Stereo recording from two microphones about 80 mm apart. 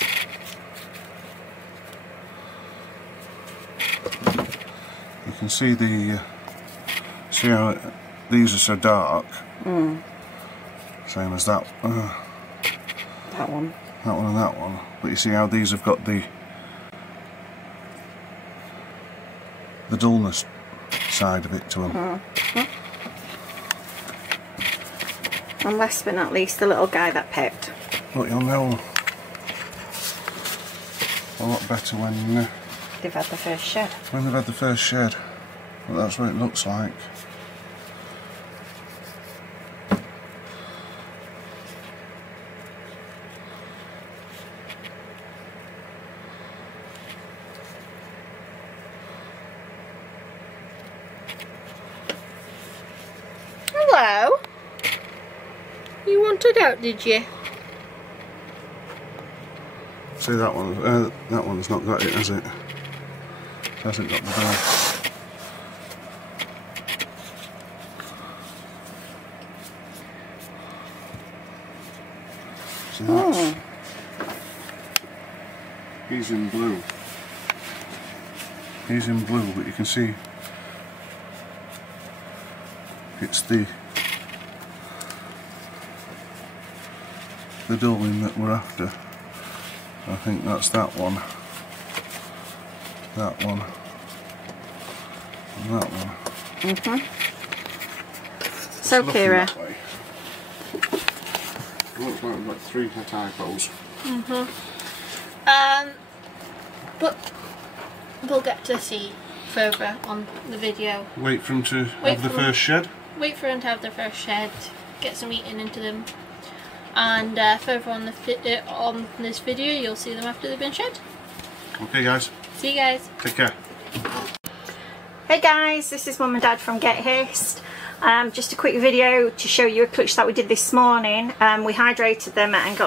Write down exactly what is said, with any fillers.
You can see the uh, see how it, these are so dark. Mm. Same as that. Uh, that one. That one and that one. But you see how these have got the the dullness side of it to them. Mm-hmm. And last but not least, the little guy that picked. But you'll know a lot better when uh, they've had the first shed. When they've had the first shed. But that's what it looks like. Hello. You wanted out, did you? See that one? Uh, that one's not got it, has it? It hasn't got the door. So that's, oh. He's in blue. He's in blue, but you can see it's the the dulling that we're after. I think that's that one, that one, and that one. Mm-hmm. So Kira. It looks like we've got three typos. Mm-hmm. Um, but we'll get to see further on the video. Wait for them to wait have the first shed? Wait for them to have their first shed, get some eating into them. And uh, further on the fi uh, on this video, you'll see them after they've been shed. Okay, guys. See you guys. Take care. Hey guys, this is Mum and Dad from Get Hissed. Um, just a quick video to show you a clutch that we did this morning. Um, we hydrated them and got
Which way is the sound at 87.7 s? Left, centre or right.
Left.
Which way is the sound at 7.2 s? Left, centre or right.
Left.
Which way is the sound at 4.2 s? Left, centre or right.
Left.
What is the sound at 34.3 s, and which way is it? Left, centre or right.
Speech, left.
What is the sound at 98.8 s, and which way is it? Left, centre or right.
Speech, left.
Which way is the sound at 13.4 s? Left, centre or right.
Left.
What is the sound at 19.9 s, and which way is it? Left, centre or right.
Speech, left.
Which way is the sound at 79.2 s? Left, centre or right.
Left.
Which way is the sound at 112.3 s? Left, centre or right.
Centre.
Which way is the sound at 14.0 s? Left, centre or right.
Left.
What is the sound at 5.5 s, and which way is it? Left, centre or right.
Speech, left.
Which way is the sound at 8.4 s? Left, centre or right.
Left.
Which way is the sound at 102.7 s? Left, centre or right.
Left.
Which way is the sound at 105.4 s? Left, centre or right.
Centre.